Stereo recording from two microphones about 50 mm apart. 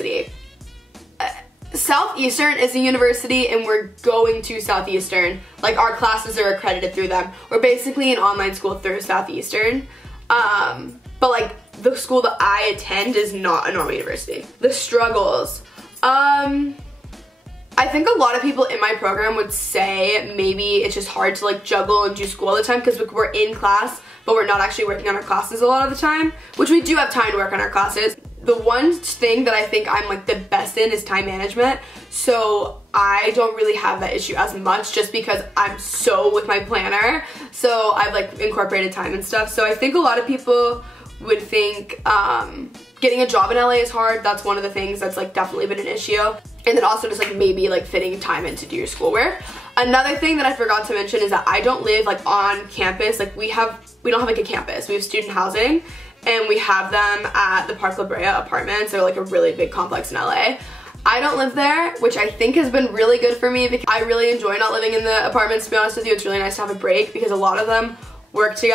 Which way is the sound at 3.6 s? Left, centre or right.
Centre.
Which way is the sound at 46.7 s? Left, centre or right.
Centre.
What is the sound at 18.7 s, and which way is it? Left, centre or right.
Speech, centre.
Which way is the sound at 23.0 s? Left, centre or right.
Centre.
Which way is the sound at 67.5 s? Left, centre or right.
Centre.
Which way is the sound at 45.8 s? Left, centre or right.
Centre.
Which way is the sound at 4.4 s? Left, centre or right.
Right.